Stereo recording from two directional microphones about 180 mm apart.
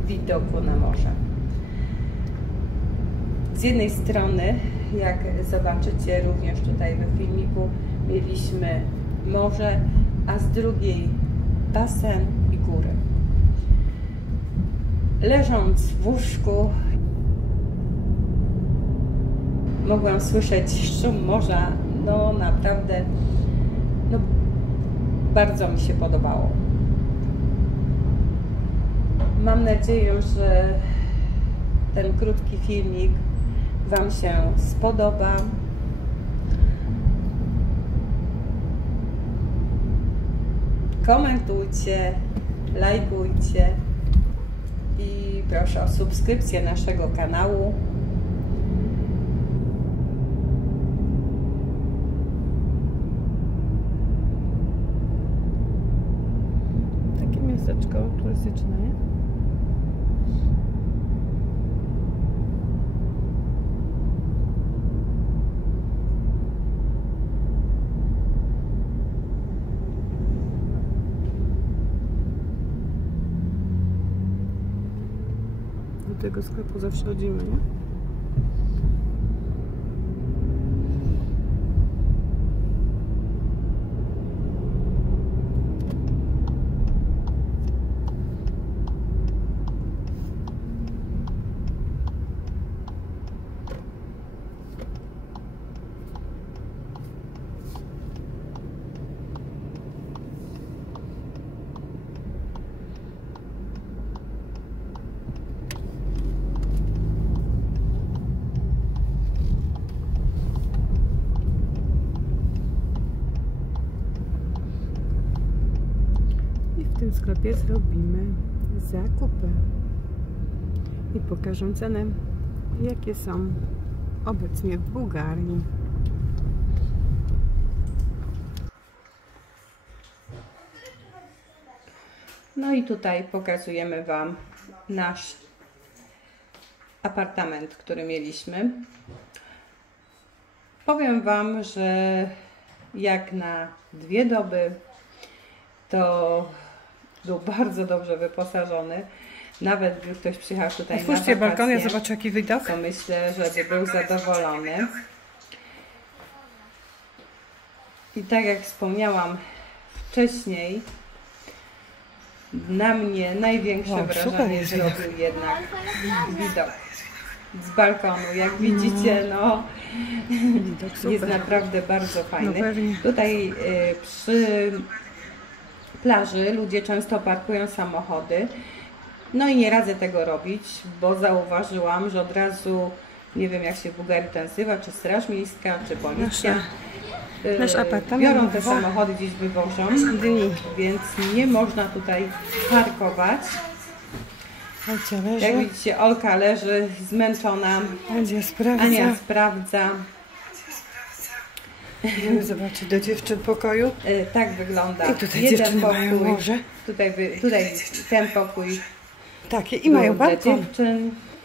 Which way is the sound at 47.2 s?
40° left (ahead or behind).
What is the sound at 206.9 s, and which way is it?
Speech, 45° left (ahead or behind).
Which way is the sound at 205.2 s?
10° left (ahead or behind).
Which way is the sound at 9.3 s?
40° left (ahead or behind).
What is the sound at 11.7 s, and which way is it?
A woman's voice, 40° left (ahead or behind).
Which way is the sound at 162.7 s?
40° left (ahead or behind).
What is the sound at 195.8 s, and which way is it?
Speech, 40° left (ahead or behind).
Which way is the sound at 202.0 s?
Centre (ahead or behind).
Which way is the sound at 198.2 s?
Centre (ahead or behind).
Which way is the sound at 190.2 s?
Centre (ahead or behind).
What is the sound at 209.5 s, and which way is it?
A woman's voice, centre (ahead or behind).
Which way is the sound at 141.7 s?
40° left (ahead or behind).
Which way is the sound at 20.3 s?
40° left (ahead or behind).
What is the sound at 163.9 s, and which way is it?
Speech, centre (ahead or behind).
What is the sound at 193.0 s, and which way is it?
Speech, 50° left (ahead or behind).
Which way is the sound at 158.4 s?
40° left (ahead or behind).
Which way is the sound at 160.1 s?
35° left (ahead or behind).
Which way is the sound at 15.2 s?
40° left (ahead or behind).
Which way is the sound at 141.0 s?
40° left (ahead or behind).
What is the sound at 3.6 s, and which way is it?
A woman's voice, 45° left (ahead or behind).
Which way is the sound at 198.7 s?
40° left (ahead or behind).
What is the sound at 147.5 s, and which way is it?
Speech, 40° left (ahead or behind).